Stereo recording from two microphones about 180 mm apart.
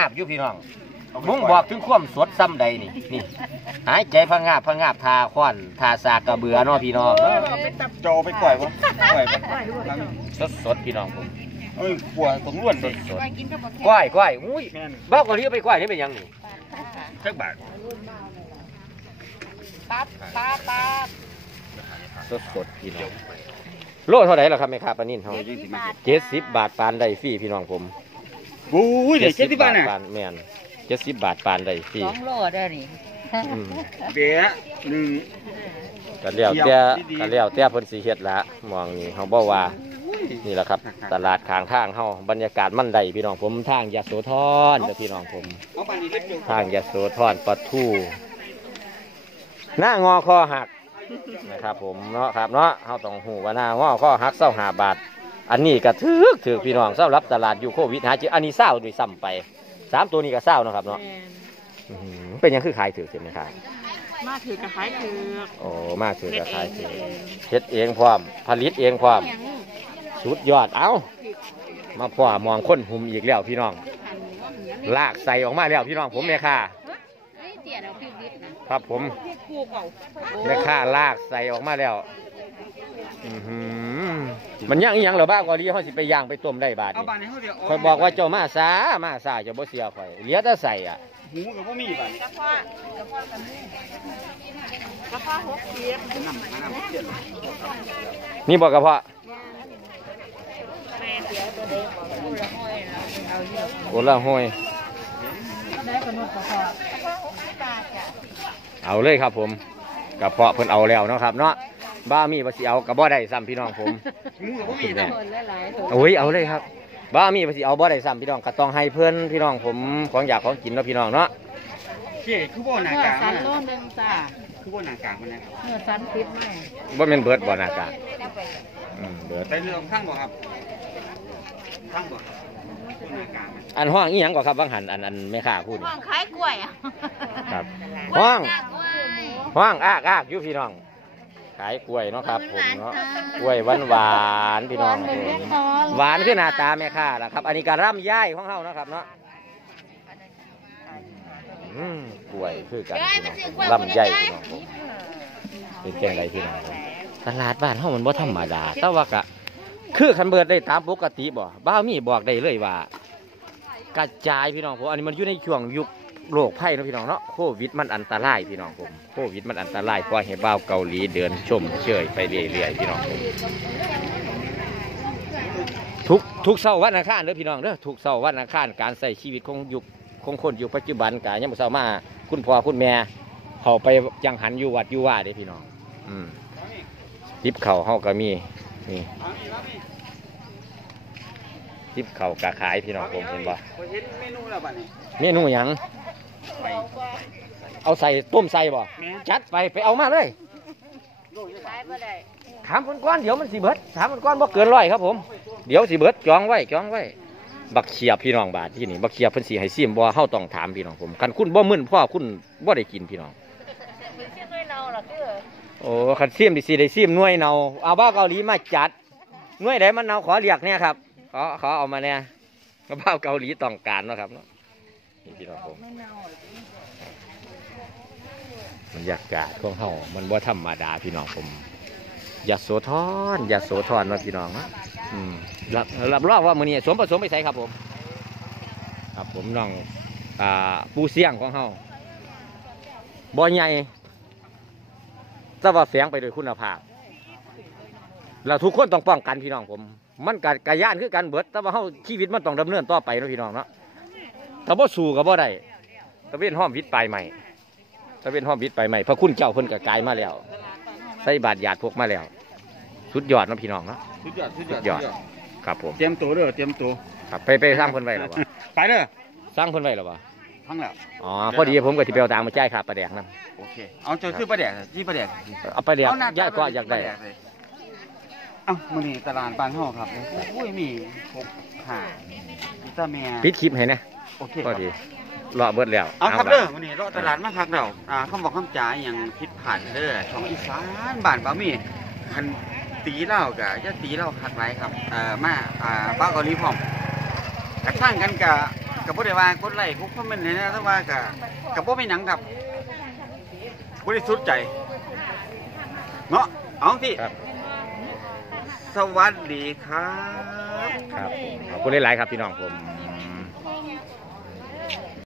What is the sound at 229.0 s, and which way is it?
Speech, 20° right (ahead or behind).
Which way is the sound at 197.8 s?
30° right (ahead or behind).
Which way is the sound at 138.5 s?
50° left (ahead or behind).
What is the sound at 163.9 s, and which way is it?
Speech, 30° right (ahead or behind).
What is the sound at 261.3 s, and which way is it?
Speech, 10° right (ahead or behind).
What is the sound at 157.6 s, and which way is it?
Speech, 25° right (ahead or behind).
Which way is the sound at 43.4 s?
25° right (ahead or behind).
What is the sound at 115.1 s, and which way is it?
A woman's voice, 65° left (ahead or behind).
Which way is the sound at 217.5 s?
30° right (ahead or behind).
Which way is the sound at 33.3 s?
20° left (ahead or behind).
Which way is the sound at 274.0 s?
Centre (ahead or behind).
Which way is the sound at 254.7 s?
30° right (ahead or behind).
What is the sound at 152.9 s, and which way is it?
A child's voice, 50° left (ahead or behind).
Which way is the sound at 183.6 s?
35° right (ahead or behind).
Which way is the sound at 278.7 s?
10° left (ahead or behind).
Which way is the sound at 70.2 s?
20° right (ahead or behind).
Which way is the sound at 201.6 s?
5° right (ahead or behind).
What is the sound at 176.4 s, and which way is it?
Speech, 35° right (ahead or behind).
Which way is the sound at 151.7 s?
15° right (ahead or behind).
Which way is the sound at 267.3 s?
15° right (ahead or behind).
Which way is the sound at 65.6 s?
10° left (ahead or behind).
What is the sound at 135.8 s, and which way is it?
Speech, centre (ahead or behind).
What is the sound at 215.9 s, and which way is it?
Speech, centre (ahead or behind).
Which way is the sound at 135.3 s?
20° left (ahead or behind).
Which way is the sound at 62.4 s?
10° left (ahead or behind).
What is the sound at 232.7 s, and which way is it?
Speech, 30° right (ahead or behind).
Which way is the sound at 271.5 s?
10° right (ahead or behind).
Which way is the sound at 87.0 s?
60° left (ahead or behind).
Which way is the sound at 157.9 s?
35° right (ahead or behind).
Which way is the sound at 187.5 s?
10° right (ahead or behind).